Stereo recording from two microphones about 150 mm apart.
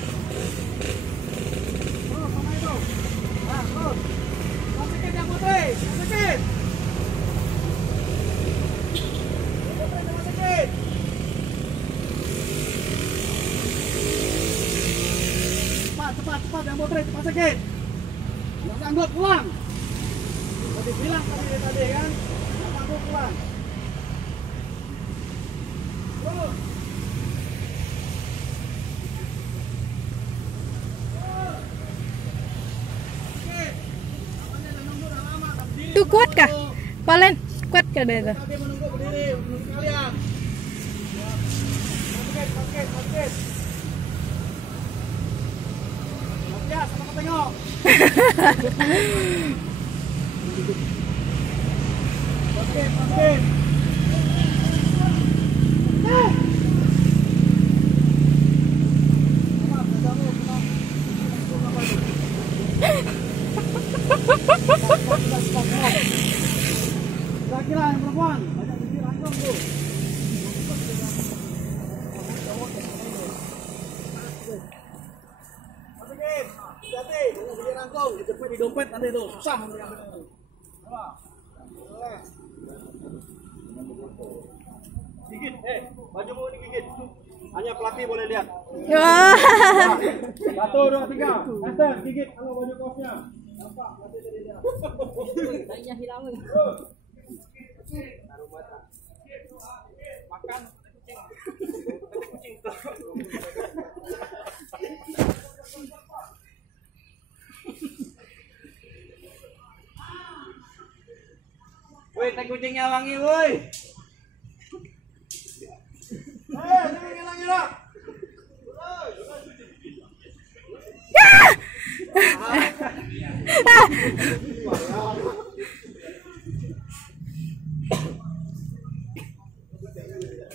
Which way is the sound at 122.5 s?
10° left (ahead or behind).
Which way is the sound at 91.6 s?
75° left (ahead or behind).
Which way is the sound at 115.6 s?
30° right (ahead or behind).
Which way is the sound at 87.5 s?
35° right (ahead or behind).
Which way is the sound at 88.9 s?
5° left (ahead or behind).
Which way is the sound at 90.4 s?
55° left (ahead or behind).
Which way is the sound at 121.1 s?
15° left (ahead or behind).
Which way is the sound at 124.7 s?
5° right (ahead or behind).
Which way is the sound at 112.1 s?
Centre (ahead or behind).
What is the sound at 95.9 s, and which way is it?
Speech, 15° right (ahead or behind).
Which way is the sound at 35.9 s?
25° left (ahead or behind).